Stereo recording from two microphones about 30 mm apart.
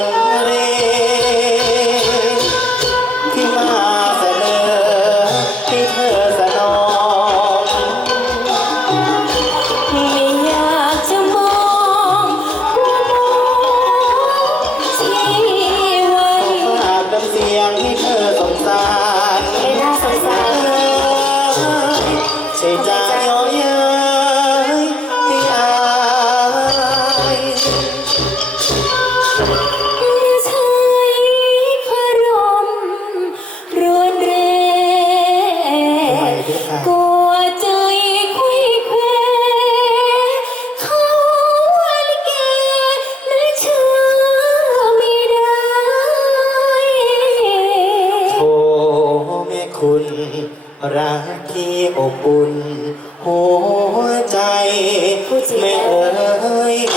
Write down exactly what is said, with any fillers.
ที่มาเสนอให้เธอสนองไม่อยากจะมองที่วันฝากน้ำเสียงให้เธอสงสารให้น่าสงสารใช่ใจย่อเย้ยให้อายใช้พรมรวนเรกลัวใจคุยเควเขาลิเกและเชื่อไม่ได้โอ้แม่คุณรักที่อบอุ่นหัวใจแม่เอ๋ย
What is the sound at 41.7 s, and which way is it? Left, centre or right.
Music, left.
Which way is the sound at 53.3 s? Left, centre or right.
Left.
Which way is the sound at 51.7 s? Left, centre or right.
Left.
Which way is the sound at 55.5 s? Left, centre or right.
Left.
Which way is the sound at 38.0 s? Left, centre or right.
Left.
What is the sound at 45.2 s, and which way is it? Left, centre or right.
Music, left.